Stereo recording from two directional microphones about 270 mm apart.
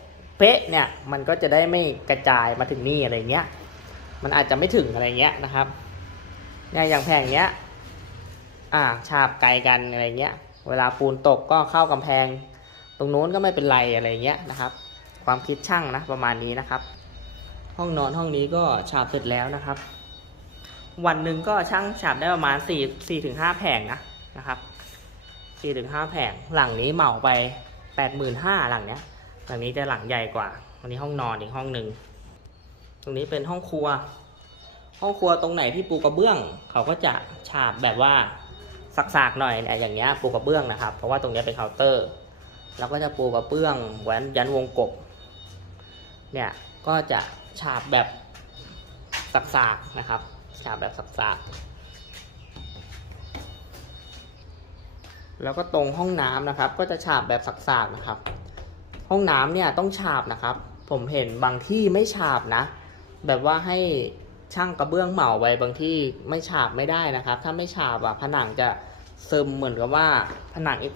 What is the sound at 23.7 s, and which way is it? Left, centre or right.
A woman's voice, centre.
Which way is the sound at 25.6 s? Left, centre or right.
Centre.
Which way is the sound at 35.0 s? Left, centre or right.
Centre.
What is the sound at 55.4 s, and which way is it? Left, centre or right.
Speech, centre.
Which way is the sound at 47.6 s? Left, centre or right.
Centre.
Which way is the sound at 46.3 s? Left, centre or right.
Centre.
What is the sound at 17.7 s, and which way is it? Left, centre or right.
A woman's voice, centre.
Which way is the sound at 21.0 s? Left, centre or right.
Centre.